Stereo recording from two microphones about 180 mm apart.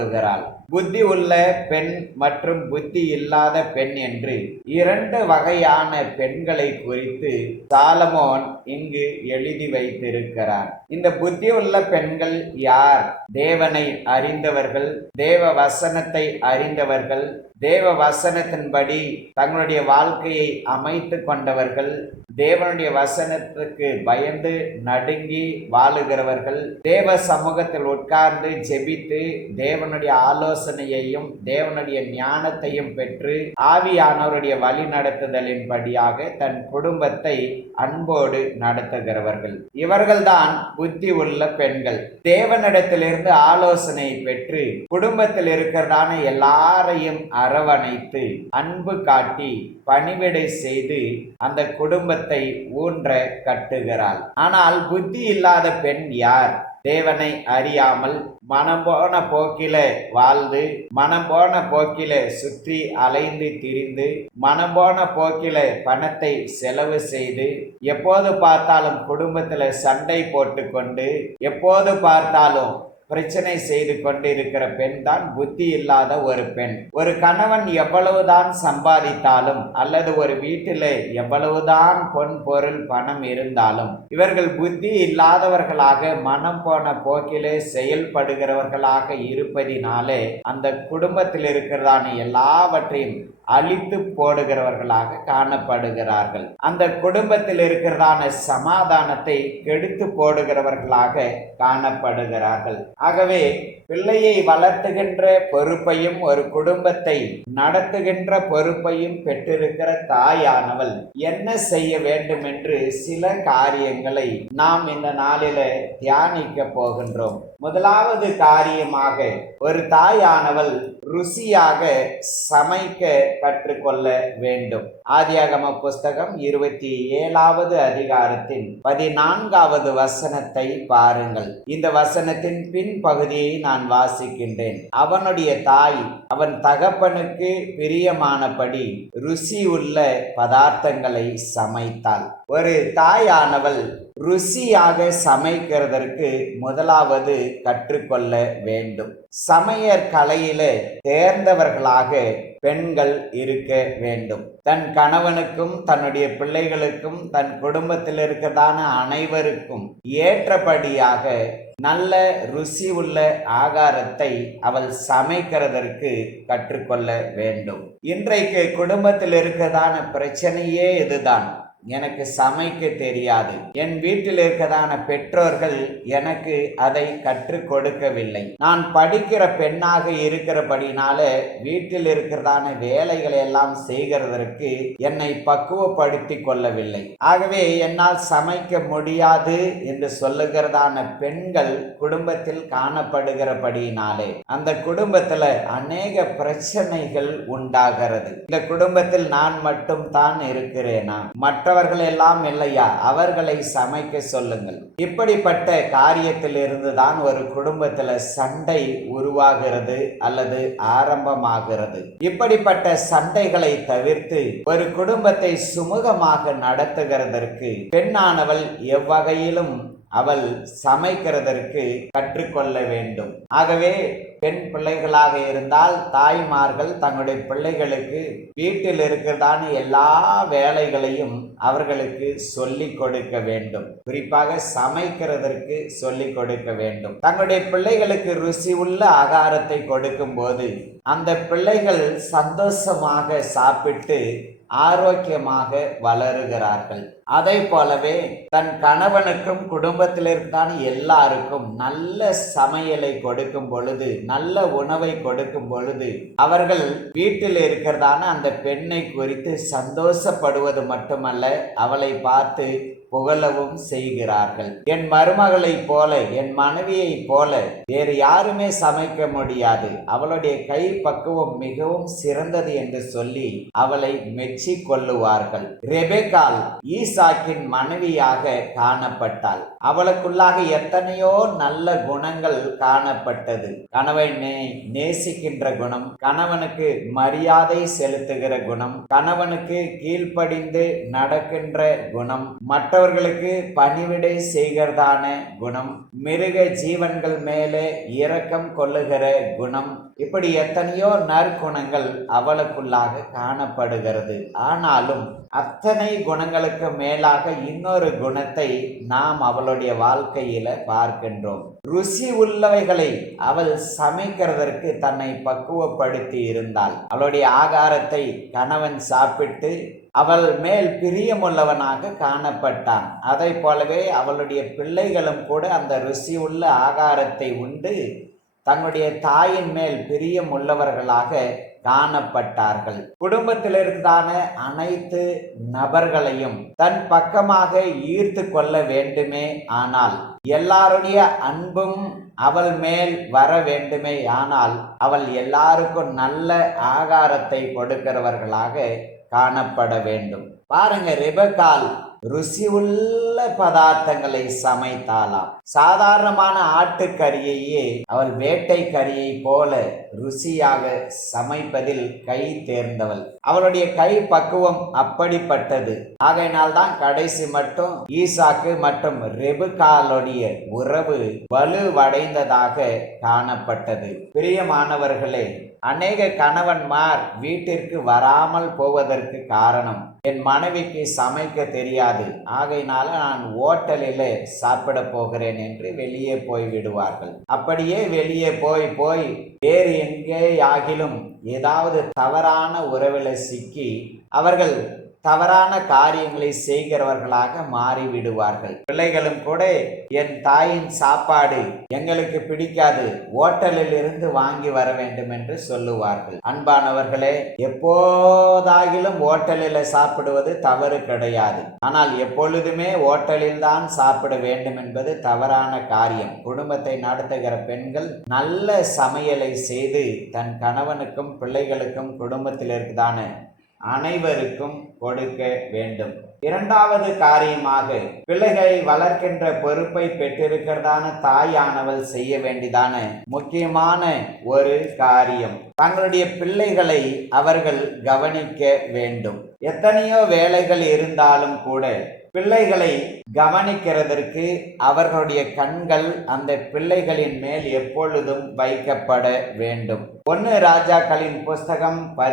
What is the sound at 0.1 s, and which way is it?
Speech, 25° right (ahead or behind).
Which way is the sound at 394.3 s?
30° right (ahead or behind).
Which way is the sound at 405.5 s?
30° right (ahead or behind).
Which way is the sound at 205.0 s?
30° right (ahead or behind).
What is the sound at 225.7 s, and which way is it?
Speech, 25° right (ahead or behind).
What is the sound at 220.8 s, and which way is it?
Speech, 30° right (ahead or behind).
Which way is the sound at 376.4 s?
25° right (ahead or behind).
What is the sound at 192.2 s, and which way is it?
A man's voice, 30° right (ahead or behind).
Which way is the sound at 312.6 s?
30° right (ahead or behind).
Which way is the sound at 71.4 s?
25° right (ahead or behind).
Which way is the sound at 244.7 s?
30° right (ahead or behind).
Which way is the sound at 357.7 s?
25° right (ahead or behind).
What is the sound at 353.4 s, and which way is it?
Speech, 30° right (ahead or behind).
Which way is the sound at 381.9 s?
25° right (ahead or behind).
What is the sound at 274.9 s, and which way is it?
A man's voice, 30° right (ahead or behind).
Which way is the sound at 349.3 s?
25° right (ahead or behind).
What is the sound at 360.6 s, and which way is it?
Speech, 30° right (ahead or behind).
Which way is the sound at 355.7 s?
25° right (ahead or behind).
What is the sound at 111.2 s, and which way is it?
A man's voice, 30° right (ahead or behind).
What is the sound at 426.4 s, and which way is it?
A man's voice, 30° right (ahead or behind).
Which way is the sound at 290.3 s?
35° right (ahead or behind).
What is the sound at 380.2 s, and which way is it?
A man's voice, 25° right (ahead or behind).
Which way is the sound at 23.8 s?
25° right (ahead or behind).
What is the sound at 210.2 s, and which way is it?
Speech, 30° right (ahead or behind).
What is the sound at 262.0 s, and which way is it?
A man's voice, 30° right (ahead or behind).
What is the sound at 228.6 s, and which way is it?
Speech, 30° right (ahead or behind).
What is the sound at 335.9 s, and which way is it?
Mantra, 30° right (ahead or behind).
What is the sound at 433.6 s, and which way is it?
A man's voice, 30° right (ahead or behind).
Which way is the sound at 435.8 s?
25° right (ahead or behind).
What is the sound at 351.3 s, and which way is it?
Speech, 30° right (ahead or behind).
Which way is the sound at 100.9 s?
30° right (ahead or behind).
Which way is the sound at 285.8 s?
30° right (ahead or behind).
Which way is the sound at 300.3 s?
25° right (ahead or behind).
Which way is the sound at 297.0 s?
30° right (ahead or behind).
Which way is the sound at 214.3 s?
30° right (ahead or behind).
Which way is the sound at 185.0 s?
30° right (ahead or behind).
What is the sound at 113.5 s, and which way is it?
A man's voice, 25° right (ahead or behind).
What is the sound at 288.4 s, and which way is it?
Speech, 25° right (ahead or behind).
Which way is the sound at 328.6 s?
30° right (ahead or behind).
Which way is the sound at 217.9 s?
30° right (ahead or behind).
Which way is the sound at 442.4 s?
30° right (ahead or behind).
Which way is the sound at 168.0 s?
25° right (ahead or behind).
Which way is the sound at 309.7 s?
30° right (ahead or behind).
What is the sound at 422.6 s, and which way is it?
A man's voice, 30° right (ahead or behind).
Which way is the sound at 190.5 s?
30° right (ahead or behind).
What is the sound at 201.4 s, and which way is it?
A man's voice, 30° right (ahead or behind).